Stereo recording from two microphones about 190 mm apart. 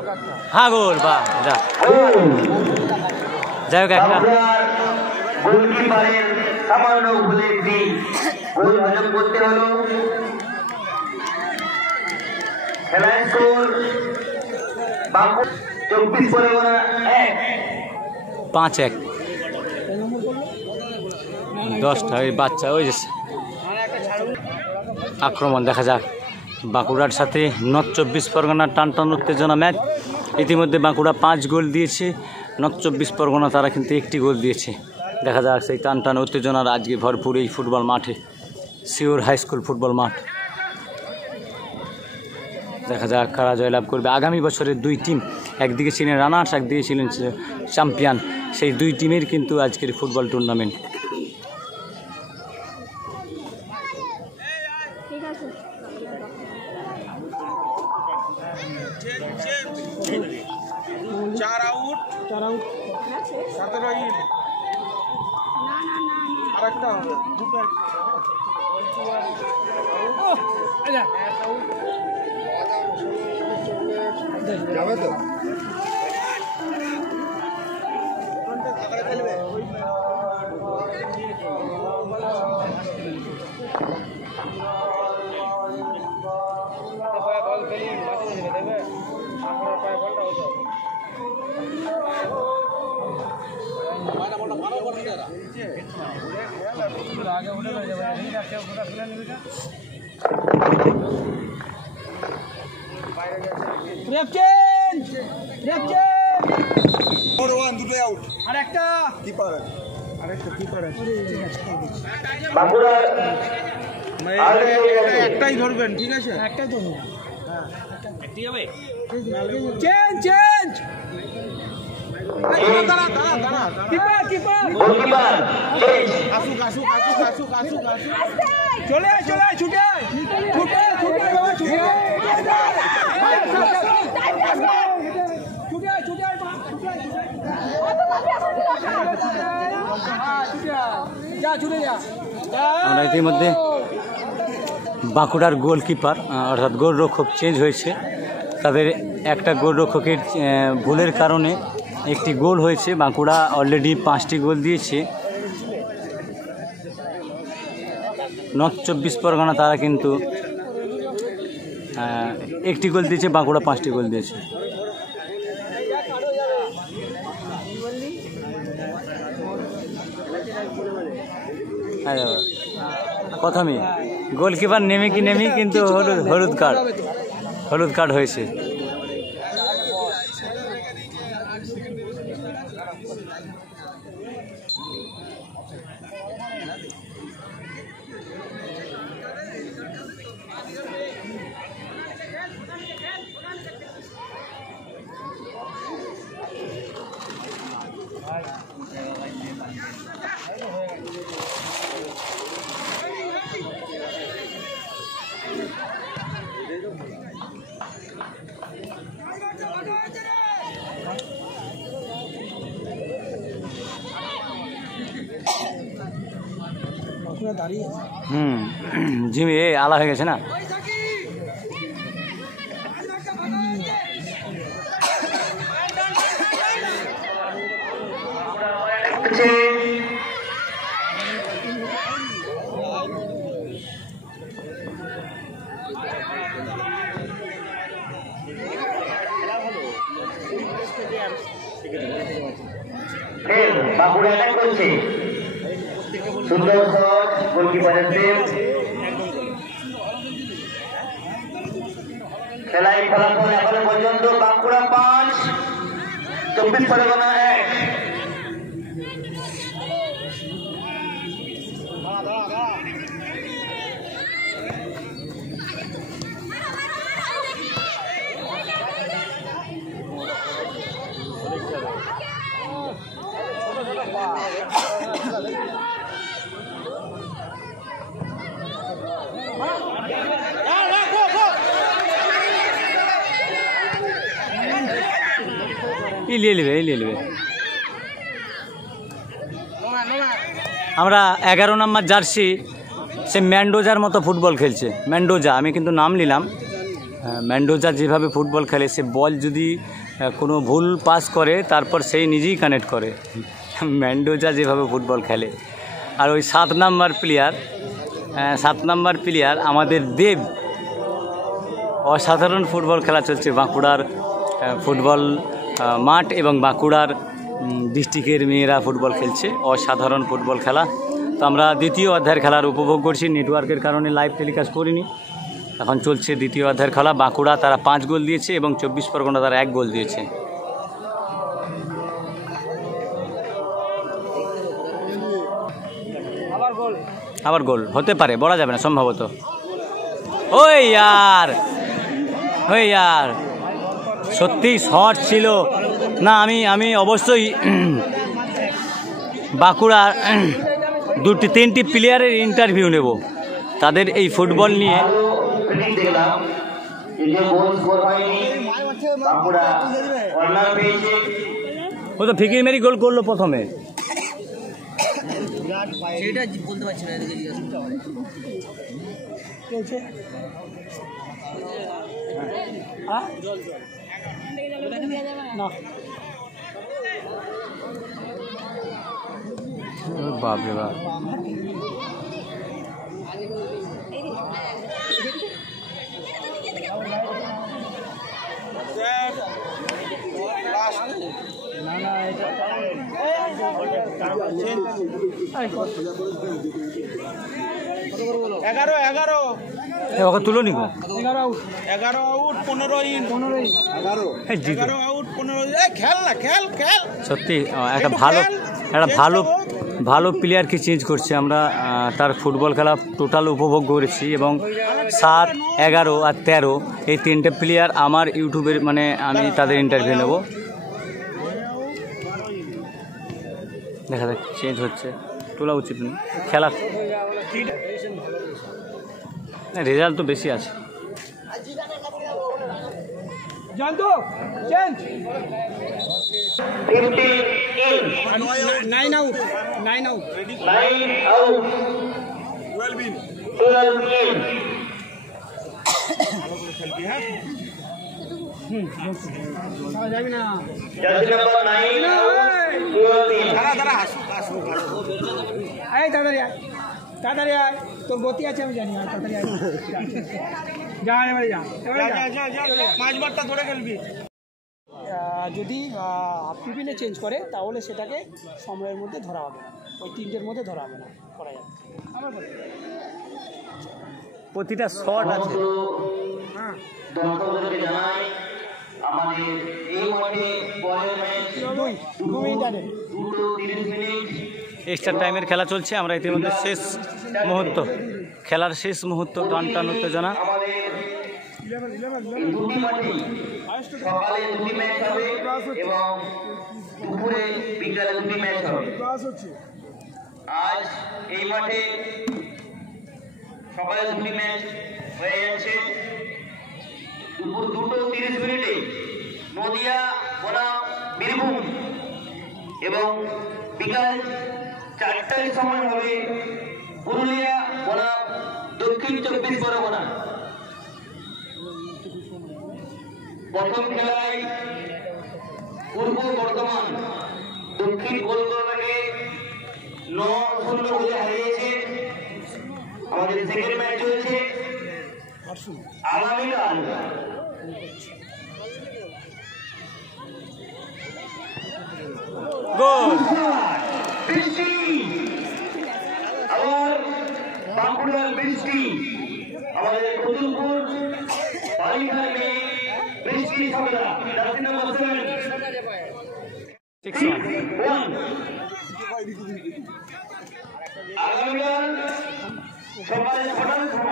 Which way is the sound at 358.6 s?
50° right (ahead or behind).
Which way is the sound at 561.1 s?
35° right (ahead or behind).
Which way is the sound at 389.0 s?
35° left (ahead or behind).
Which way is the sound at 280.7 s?
40° right (ahead or behind).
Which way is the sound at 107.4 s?
60° left (ahead or behind).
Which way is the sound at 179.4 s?
55° left (ahead or behind).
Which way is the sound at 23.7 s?
50° right (ahead or behind).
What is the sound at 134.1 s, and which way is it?
Chatter, 35° left (ahead or behind).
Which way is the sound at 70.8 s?
50° right (ahead or behind).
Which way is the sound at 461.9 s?
45° left (ahead or behind).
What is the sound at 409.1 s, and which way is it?
A man's voice, 5° left (ahead or behind).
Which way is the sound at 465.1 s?
20° left (ahead or behind).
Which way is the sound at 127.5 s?
60° left (ahead or behind).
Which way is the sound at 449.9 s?
50° left (ahead or behind).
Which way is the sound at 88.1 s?
45° right (ahead or behind).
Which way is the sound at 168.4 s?
60° left (ahead or behind).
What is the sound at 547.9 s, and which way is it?
A man's voice, 50° right (ahead or behind).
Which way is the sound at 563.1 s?
45° right (ahead or behind).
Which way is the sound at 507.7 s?
45° right (ahead or behind).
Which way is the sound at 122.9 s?
65° left (ahead or behind).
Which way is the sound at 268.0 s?
60° left (ahead or behind).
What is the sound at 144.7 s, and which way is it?
A man's voice, 5° left (ahead or behind).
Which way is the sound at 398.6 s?
40° left (ahead or behind).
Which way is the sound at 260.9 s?
45° right (ahead or behind).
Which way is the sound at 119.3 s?
65° left (ahead or behind).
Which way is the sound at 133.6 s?
50° left (ahead or behind).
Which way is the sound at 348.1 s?
50° right (ahead or behind).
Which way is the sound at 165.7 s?
45° left (ahead or behind).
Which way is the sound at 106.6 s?
55° right (ahead or behind).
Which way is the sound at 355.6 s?
50° right (ahead or behind).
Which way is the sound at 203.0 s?
65° left (ahead or behind).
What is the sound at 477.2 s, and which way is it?
A man's voice, 25° right (ahead or behind).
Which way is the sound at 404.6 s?
40° left (ahead or behind).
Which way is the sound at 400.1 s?
15° left (ahead or behind).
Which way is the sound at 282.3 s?
55° right (ahead or behind).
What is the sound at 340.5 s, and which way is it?
A man's voice, centre (ahead or behind).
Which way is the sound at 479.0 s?
50° right (ahead or behind).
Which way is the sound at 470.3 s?
15° left (ahead or behind).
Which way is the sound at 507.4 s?
35° right (ahead or behind).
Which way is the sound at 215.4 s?
35° right (ahead or behind).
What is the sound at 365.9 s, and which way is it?
A man's voice, 50° right (ahead or behind).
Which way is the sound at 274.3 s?
5° right (ahead or behind).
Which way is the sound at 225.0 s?
55° right (ahead or behind).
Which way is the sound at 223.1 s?
65° left (ahead or behind).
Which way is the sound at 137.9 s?
5° left (ahead or behind).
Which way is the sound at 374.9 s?
45° right (ahead or behind).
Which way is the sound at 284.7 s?
65° left (ahead or behind).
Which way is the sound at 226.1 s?
55° right (ahead or behind).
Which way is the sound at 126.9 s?
45° left (ahead or behind).